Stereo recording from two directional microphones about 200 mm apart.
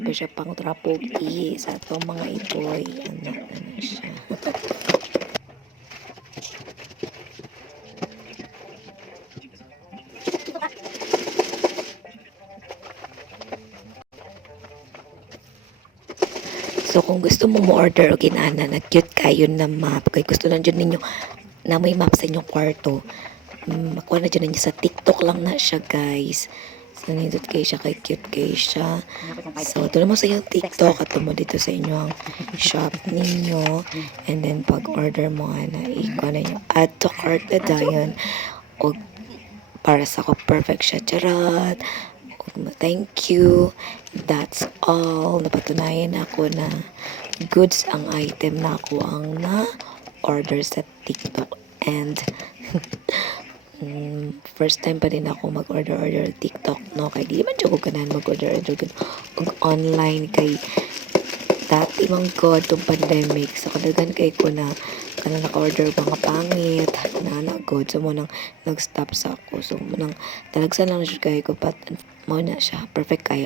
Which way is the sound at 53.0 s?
35° right (ahead or behind).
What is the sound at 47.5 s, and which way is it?
Speech, 40° right (ahead or behind).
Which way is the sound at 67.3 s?
35° right (ahead or behind).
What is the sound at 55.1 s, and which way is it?
Speech, 35° right (ahead or behind).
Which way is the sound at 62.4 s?
35° right (ahead or behind).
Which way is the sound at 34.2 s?
40° right (ahead or behind).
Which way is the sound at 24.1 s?
35° right (ahead or behind).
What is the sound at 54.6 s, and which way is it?
Speech, 35° right (ahead or behind).